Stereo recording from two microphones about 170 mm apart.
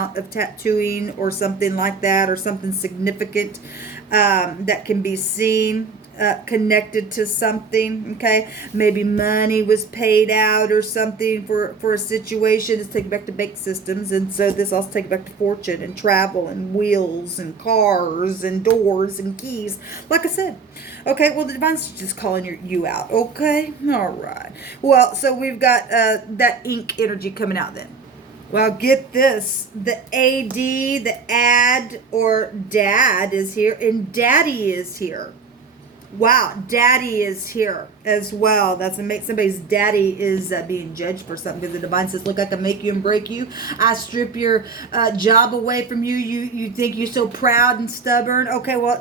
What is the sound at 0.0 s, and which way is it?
Speech, 60° left (ahead or behind).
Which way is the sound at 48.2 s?
50° left (ahead or behind).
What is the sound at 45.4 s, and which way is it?
Speech, 55° left (ahead or behind).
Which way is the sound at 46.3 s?
20° right (ahead or behind).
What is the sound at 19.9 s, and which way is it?
Speech, 70° left (ahead or behind).